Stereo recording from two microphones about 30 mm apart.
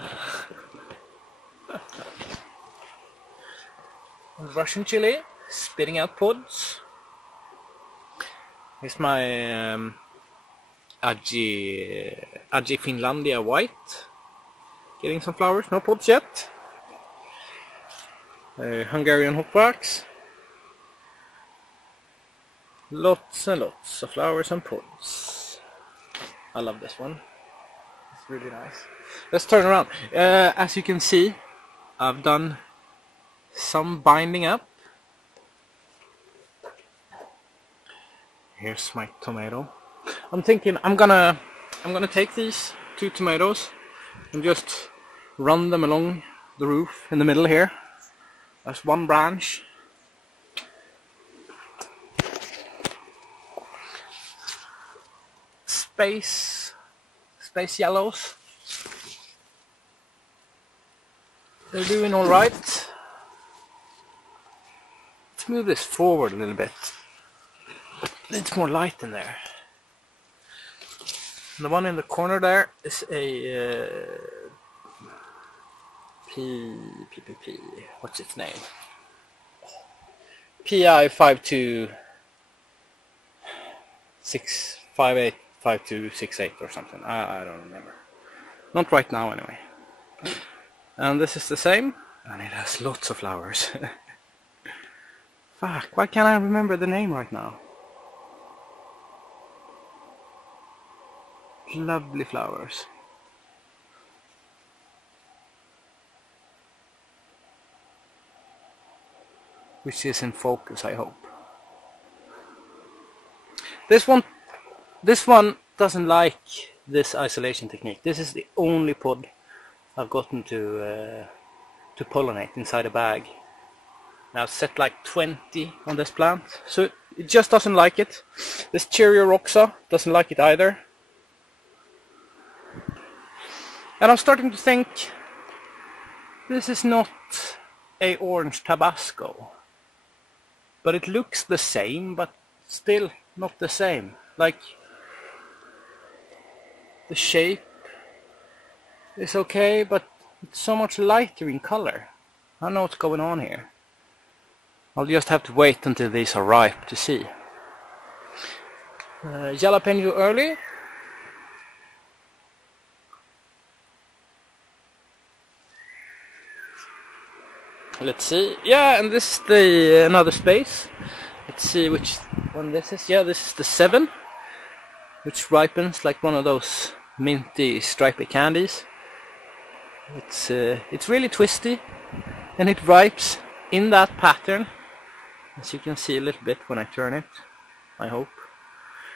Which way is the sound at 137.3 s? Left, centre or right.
Right.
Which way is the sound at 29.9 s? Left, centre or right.
Right.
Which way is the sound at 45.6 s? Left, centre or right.
Right.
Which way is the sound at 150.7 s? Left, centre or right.
Right.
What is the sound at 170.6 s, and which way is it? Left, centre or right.
Speech, right.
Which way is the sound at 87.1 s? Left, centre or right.
Right.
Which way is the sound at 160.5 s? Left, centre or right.
Right.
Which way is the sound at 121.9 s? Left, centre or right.
Centre.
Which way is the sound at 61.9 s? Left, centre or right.
Centre.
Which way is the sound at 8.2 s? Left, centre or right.
Right.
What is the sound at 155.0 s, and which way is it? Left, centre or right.
Speech, centre.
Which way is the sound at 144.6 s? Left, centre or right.
Right.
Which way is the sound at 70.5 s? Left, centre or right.
Right.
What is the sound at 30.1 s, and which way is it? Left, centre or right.
Speech, centre.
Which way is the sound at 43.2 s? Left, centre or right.
Centre.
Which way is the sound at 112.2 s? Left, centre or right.
Right.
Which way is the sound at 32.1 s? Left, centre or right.
Right.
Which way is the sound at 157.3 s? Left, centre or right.
Right.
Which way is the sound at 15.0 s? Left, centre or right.
Right.